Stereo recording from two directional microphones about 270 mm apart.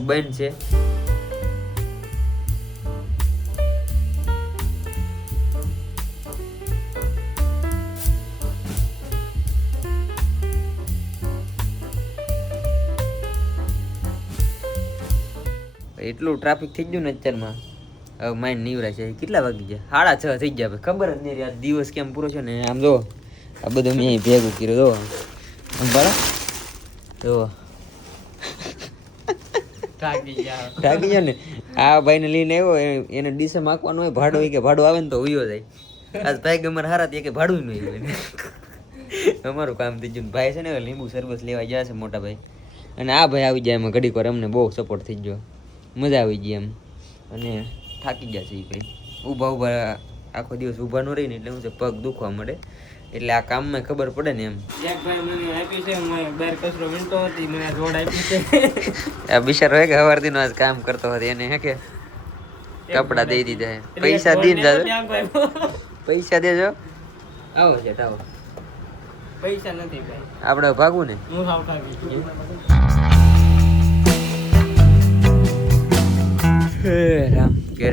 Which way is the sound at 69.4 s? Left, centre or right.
Centre.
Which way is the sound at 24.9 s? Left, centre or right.
Centre.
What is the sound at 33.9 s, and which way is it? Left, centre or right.
Speech, left.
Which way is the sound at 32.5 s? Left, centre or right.
Left.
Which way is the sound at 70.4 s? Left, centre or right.
Centre.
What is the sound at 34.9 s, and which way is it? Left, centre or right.
Speech, centre.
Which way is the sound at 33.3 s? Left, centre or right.
Centre.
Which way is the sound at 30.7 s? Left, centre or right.
Left.